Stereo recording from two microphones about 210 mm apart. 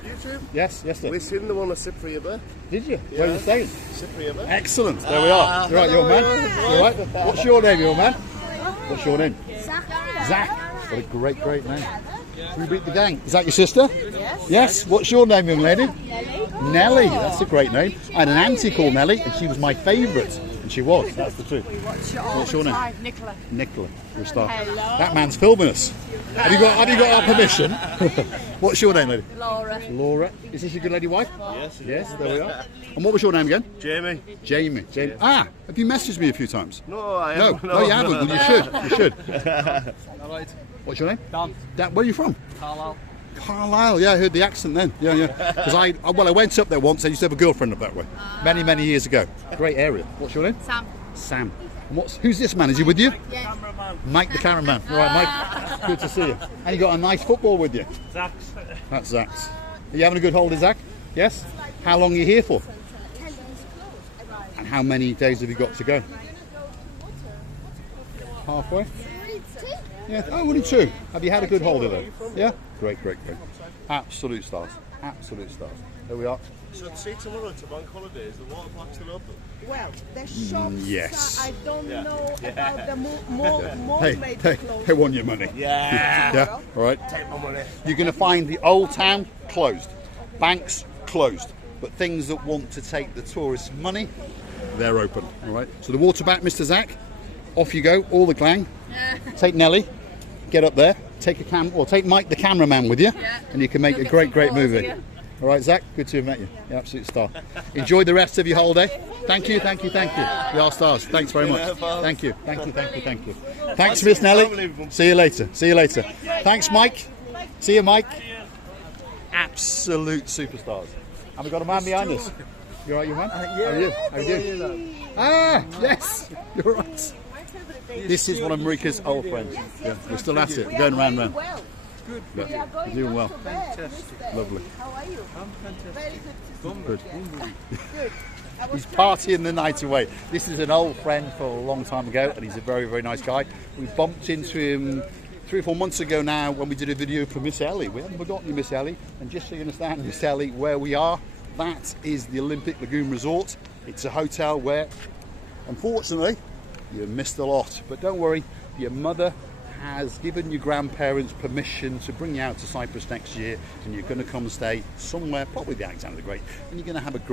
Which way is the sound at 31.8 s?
60° left (ahead or behind).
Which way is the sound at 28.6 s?
55° left (ahead or behind).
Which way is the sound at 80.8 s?
50° left (ahead or behind).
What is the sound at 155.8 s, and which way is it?
Speech, 15° left (ahead or behind).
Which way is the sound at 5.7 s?
50° left (ahead or behind).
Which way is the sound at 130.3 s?
60° left (ahead or behind).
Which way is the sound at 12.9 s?
50° left (ahead or behind).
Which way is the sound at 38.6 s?
30° right (ahead or behind).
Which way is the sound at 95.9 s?
55° left (ahead or behind).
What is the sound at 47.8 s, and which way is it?
A man's voice, 45° left (ahead or behind).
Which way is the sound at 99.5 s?
30° left (ahead or behind).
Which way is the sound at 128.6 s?
5° right (ahead or behind).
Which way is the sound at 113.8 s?
40° left (ahead or behind).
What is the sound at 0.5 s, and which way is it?
Speech, 50° left (ahead or behind).